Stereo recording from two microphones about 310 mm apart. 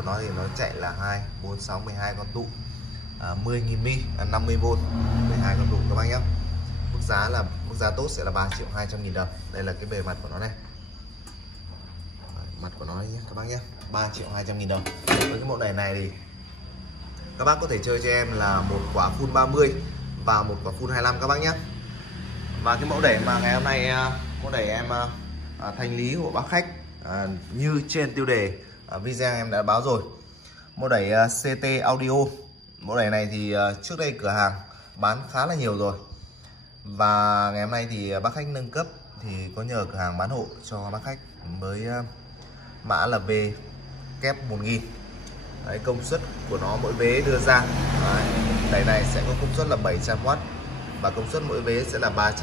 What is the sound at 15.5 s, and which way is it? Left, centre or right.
Speech, centre.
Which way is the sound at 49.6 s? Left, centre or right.
Centre.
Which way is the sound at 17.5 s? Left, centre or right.
Centre.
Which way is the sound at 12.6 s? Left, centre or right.
Centre.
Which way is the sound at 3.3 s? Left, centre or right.
Centre.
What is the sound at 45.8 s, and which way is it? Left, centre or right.
A man's voice, centre.